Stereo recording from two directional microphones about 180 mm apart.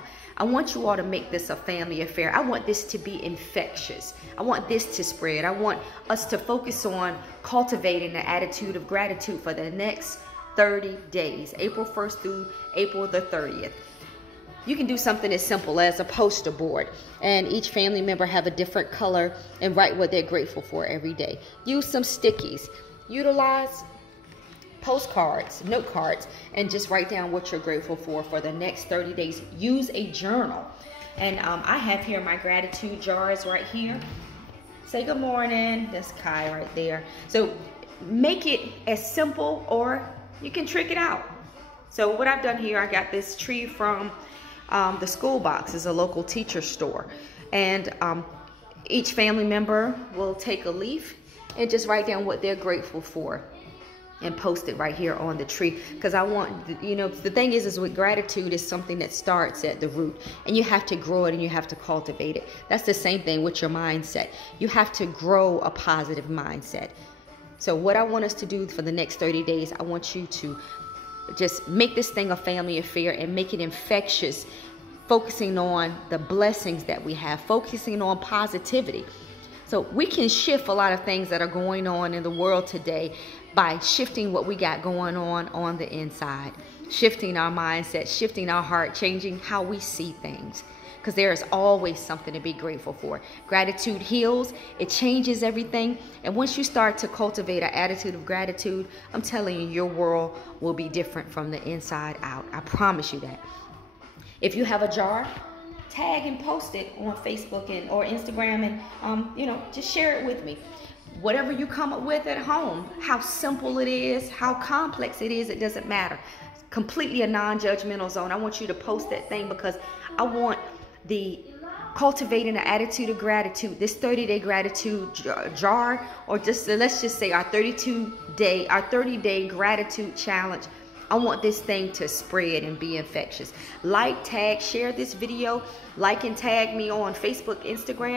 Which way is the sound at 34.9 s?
25° left (ahead or behind).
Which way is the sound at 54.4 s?
5° left (ahead or behind).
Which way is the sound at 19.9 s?
20° left (ahead or behind).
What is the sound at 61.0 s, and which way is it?
A woman's voice, 40° left (ahead or behind).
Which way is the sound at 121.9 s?
Centre (ahead or behind).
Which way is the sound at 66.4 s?
15° left (ahead or behind).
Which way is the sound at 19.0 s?
45° left (ahead or behind).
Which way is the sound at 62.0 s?
25° left (ahead or behind).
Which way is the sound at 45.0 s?
10° left (ahead or behind).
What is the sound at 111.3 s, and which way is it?
A woman's voice, 5° left (ahead or behind).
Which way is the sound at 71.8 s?
10° left (ahead or behind).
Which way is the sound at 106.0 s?
30° left (ahead or behind).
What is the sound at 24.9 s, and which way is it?
Speech, 35° left (ahead or behind).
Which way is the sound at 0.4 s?
5° right (ahead or behind).